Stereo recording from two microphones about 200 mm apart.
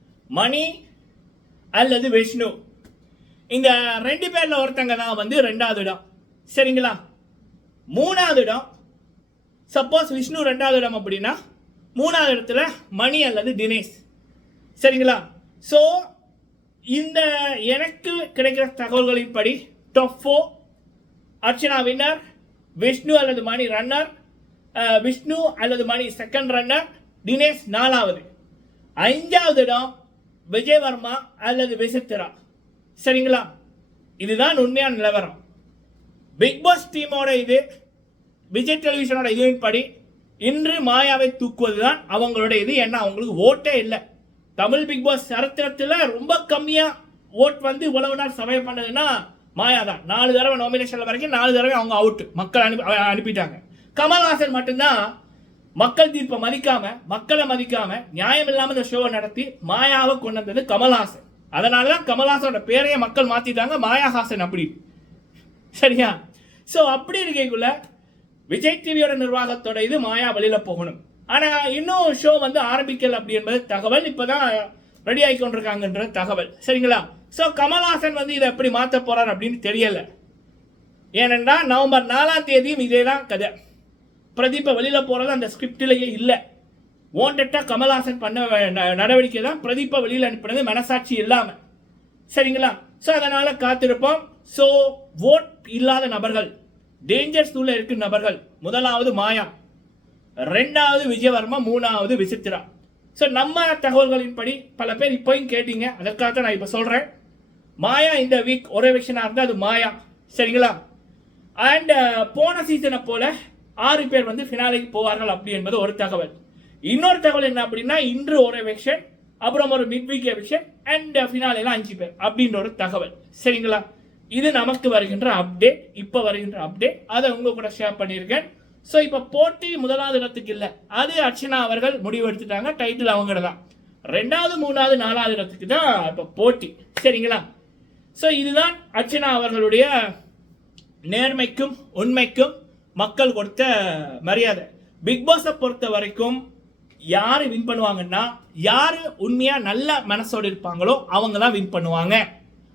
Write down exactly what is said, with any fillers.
மணி அல்லது விஷ்ணு, இந்த ரெண்டு பேர்ல ஒருத்தங்க தான் வந்து ரெண்டாவது இடம். சரிங்களா? மூணாவது இடம், சப்போஸ் விஷ்ணு ரெண்டாவது இடம் அப்படின்னா மூணாவது இடத்துல மணி அல்லது தினேஷ். சரிங்களா? ஸோ இந்த எனக்கு கிடைக்கிற தகவல்களின்படி டொஃபோ அர்ச்சனா வின்னர், விஷ்ணு அல்லது மணி ரன்னர், விஷ்ணு அல்லது மணி செகண்ட் ரன்னர், தினேஷ் நாலாவது. ஐந்தாவது இடம் விஜயவர்மா அல்லது விசித்திரா. சரிங்களா? இதுதான் உண்மையான நிலவரம். பிக் பாஸ் டீமோட இது, விஜய் டெலிவிஷனோட இதுவின் படி இன்று மாயாவை தூக்குவது தான் அவங்களோட இது. ஏன்னா அவங்களுக்கு ஓட்டே இல்லை. தமிழ் பிக் பாஸ் சரித்திரத்தில் ரொம்ப கம்மியாக ஓட் வந்து இவ்வளவு நாள் சர்வை பண்ணதுன்னா மாயா தான். நாலு தடவை நாமினேஷன் வரைக்கும் நாலு தடவை அவங்க அவுட், மக்கள் அனுப்பி அனுப்பிட்டாங்க. கமல்ஹாசன் மட்டும்தான் மக்கள் தீர்ப்பை மதிக்காம, மக்களை மதிக்காம, நியாயம் இல்லாமல் இந்த ஷோவை நடத்தி மாயாவை கொண்டு வந்தது கமல்ஹாசன். அதனால தான் கமல்ஹாசனோட பேரையே மக்கள் மாற்றிட்டாங்க, மாயாஹாசன் அப்படி. சரியா? ஸோ அப்படி இருக்கக்குள்ள விஜய் டிவியோட நிர்வாகத்தோட இது மாயா வெளியில் போகணும். ஆனால் இன்னும் ஷோ வந்து ஆரம்பிக்கல அப்படி என்பது தகவல். இப்போ தான் ரெடி ஆகி கொண்டிருக்காங்கன்ற தகவல். சரிங்களா? ஸோ கமல்ஹாசன் வந்து இதை எப்படி மாற்ற போகிறார் அப்படின்னு தெரியலை. ஏனென்றா நவம்பர் நாலாம் தேதியும் இதே தான் கதை. பிரதீப்பை வெளியில் போகிறது அந்த ஸ்கிரிப்டிலேயே இல்லை. ஓண்டட்டாக கமல்ஹாசன் பண்ண நடவடிக்கை தான் பிரதீப்பை வெளியில் அனுப்புறது, மனசாட்சி இல்லாமல். சரிங்களா? ஸோ அதனால் காத்திருப்போம். ஸோ ஓட் இல்லாத நபர்கள், டேஞ்சர் சூழல் இருக்கிற நபர்கள், முதலாவது மாயா, ரெண்டாவது விஜயவர்மா, மூணாவது விசித்திரா. ஸோ நம்ம தகவல்களின்படி பல பேர் இப்போயும் கேட்டீங்க, அதற்காக தான் நான் இப்போ சொல்கிறேன். மாயா இந்த வீக் ஒரே விஷயனாக இருந்தால் அது மாயா. சரிங்களா? அண்ட் போன சீசனை போல ஆறு பேர் வந்து ஃபினாலைக்கு போவார்கள் அப்படி என்பது ஒரு தகவல். இன்னொரு தகவல் என்ன அப்படின்னா, இன்று ஒரு எவிக்ஷன், அப்புறம் ஒரு மிட் வீக் எவிக்ஷன் அண்ட் ஃபினாலையில் அஞ்சு பேர் அப்படின்ற ஒரு தகவல். சரிங்களா? இது நமக்கு வருகின்ற அப்டேட், இப்போ வருகின்ற அப்டேட். அதை உங்க கூட ஷேர் பண்ணியிருக்கேன். ஸோ இப்போ போட்டி முதலாவது இடத்துக்கு இல்லை, அது அர்ச்சனா அவர்கள் முடிவு எடுத்துட்டாங்க, டைட்டில் அவங்கள்ட தான். ரெண்டாவது மூணாவது நாலாவது இடத்துக்கு தான் இப்போ போட்டி. சரிங்களா? ஸோ இதுதான் அர்ச்சனா அவர்களுடைய நேர்மைக்கும் உண்மைக்கும் மக்கள் கொடுத்த மரியாதை. பிக் பாஸை பொறுத்த வரைக்கும் யார் வின் பண்ணுவாங்கன்னா, யார் உண்மையாக நல்ல மனசோடு இருப்பாங்களோ அவங்க தான் வின் பண்ணுவாங்க.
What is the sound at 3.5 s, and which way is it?
Speech, centre (ahead or behind).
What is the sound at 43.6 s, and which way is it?
A man's voice, 5° left (ahead or behind).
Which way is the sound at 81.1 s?
Centre (ahead or behind).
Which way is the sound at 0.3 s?
5° left (ahead or behind).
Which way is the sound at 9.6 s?
Centre (ahead or behind).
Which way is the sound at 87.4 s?
5° left (ahead or behind).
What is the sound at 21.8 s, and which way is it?
A man's voice, 5° left (ahead or behind).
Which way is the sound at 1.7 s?
5° left (ahead or behind).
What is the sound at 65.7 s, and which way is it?
A woman's voice, 5° left (ahead or behind).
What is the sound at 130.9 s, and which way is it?
Speech, centre (ahead or behind).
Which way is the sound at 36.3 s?
Centre (ahead or behind).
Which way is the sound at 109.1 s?
5° left (ahead or behind).